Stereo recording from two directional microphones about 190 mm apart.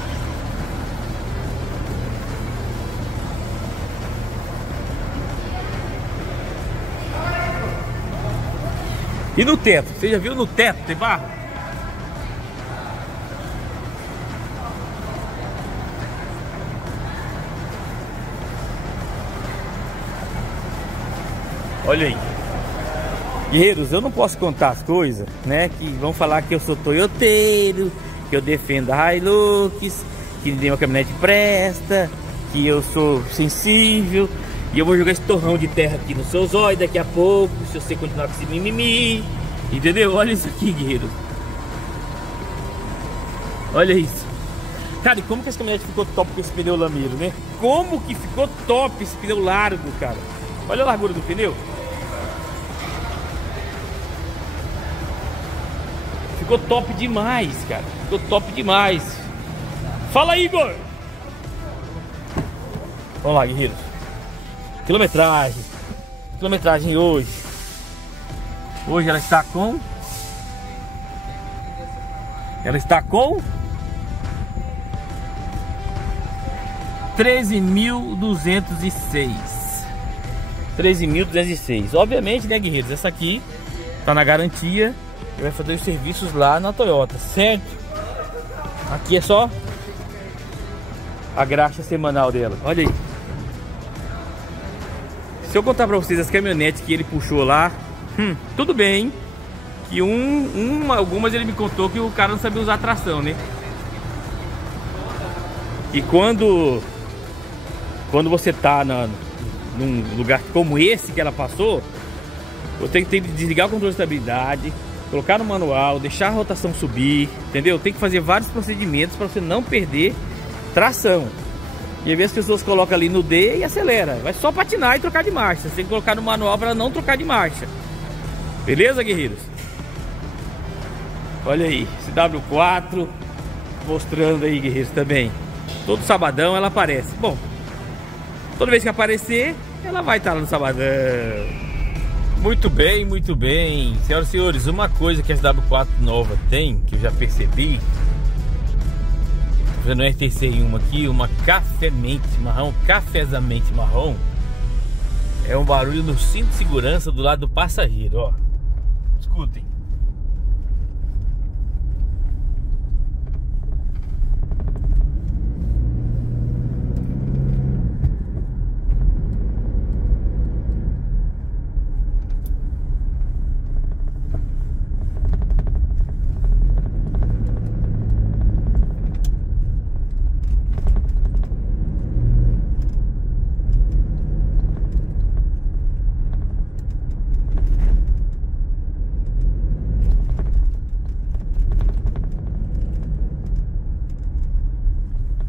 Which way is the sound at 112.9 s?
Centre (ahead or behind).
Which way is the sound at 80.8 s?
10° right (ahead or behind).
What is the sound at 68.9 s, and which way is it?
Speech, 15° right (ahead or behind).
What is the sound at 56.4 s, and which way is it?
Speech, 5° left (ahead or behind).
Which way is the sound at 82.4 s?
20° right (ahead or behind).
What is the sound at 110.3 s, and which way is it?
Speech, 10° left (ahead or behind).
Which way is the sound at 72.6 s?
15° right (ahead or behind).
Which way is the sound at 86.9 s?
25° right (ahead or behind).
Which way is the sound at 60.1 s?
Centre (ahead or behind).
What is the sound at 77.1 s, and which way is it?
Speech, 5° right (ahead or behind).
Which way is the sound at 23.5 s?
15° right (ahead or behind).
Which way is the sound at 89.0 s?
30° right (ahead or behind).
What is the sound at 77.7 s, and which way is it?
Speech, 20° right (ahead or behind).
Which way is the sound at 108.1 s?
10° left (ahead or behind).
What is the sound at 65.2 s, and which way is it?
Speech, 25° right (ahead or behind).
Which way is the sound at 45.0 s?
30° right (ahead or behind).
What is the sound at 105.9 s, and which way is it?
Speech, 5° left (ahead or behind).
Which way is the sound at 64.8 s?
30° right (ahead or behind).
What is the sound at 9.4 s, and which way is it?
Speech, 15° right (ahead or behind).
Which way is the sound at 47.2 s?
5° right (ahead or behind).